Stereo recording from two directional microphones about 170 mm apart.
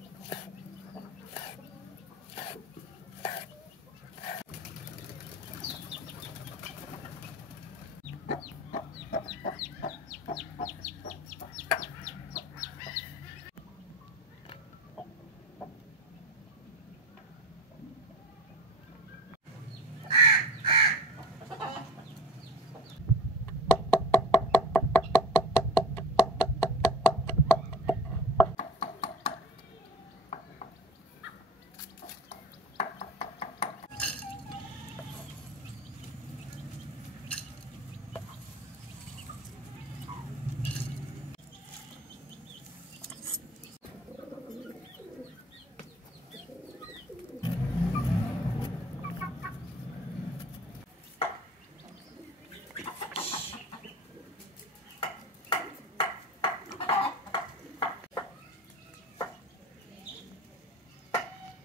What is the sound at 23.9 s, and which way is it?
Knock, 10° left (ahead or behind).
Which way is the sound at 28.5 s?
35° left (ahead or behind).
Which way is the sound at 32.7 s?
45° left (ahead or behind).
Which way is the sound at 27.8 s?
5° left (ahead or behind).